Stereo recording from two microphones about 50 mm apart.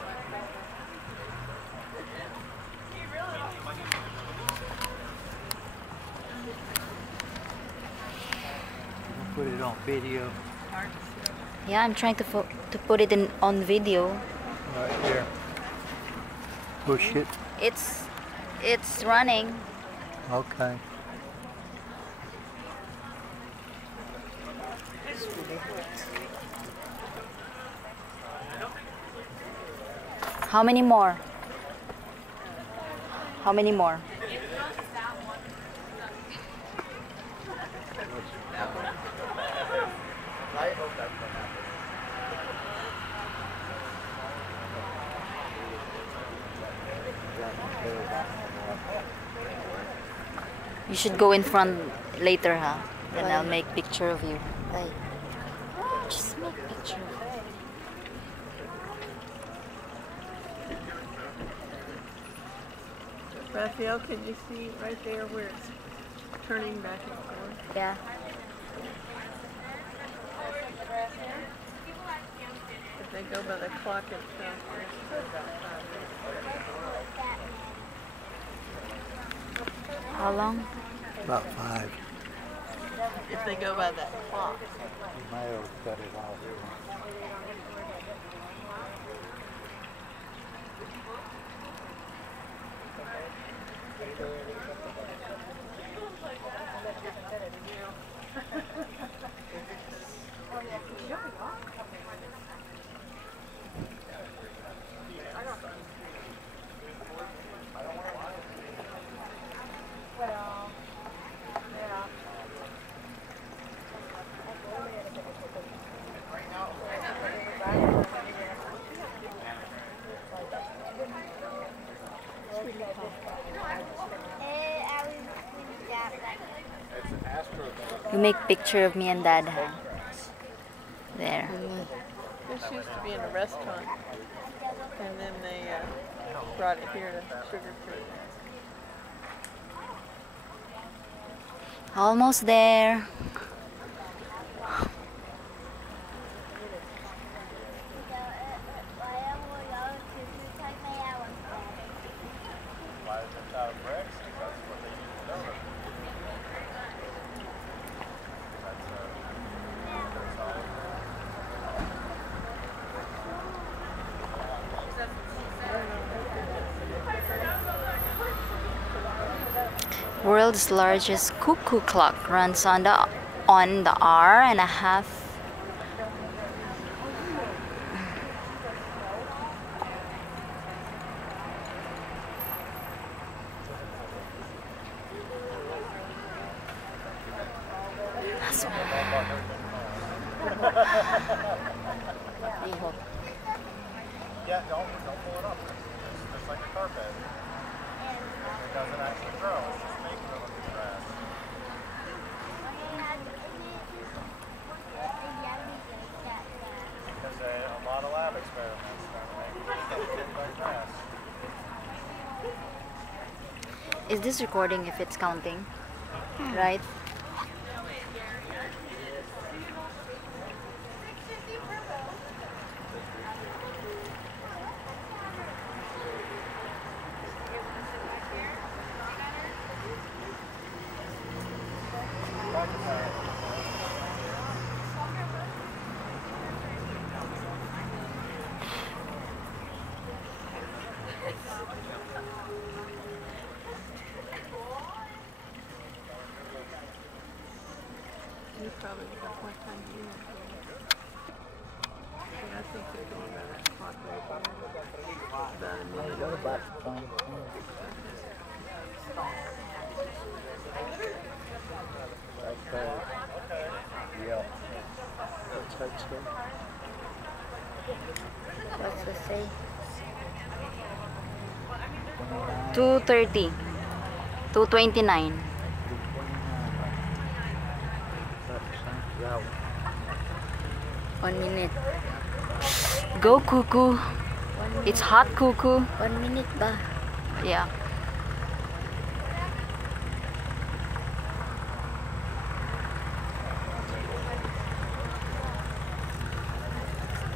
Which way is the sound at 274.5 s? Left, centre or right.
Centre.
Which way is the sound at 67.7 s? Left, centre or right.
Left.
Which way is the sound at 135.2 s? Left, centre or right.
Centre.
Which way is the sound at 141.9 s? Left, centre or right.
Centre.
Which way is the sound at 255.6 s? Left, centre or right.
Right.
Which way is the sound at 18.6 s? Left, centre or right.
Centre.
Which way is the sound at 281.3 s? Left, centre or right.
Left.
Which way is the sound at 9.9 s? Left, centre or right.
Left.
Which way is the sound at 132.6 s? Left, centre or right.
Right.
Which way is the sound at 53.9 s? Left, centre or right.
Left.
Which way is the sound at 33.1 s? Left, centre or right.
Right.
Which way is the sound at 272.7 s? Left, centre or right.
Centre.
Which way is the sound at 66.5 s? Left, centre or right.
Right.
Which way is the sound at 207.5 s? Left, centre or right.
Right.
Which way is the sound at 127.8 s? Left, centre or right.
Left.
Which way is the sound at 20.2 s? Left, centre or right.
Right.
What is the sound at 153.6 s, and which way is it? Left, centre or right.
Boat, right.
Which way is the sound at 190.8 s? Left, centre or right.
Centre.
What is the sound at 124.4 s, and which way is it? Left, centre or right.
Rowboat, right.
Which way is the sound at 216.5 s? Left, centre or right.
Centre.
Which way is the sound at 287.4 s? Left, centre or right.
Centre.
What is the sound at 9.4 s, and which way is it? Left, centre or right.
Speech, left.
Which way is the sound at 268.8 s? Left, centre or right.
Left.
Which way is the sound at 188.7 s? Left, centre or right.
Right.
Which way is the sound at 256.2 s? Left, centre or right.
Right.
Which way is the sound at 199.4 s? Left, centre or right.
Right.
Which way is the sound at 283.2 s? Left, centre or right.
Centre.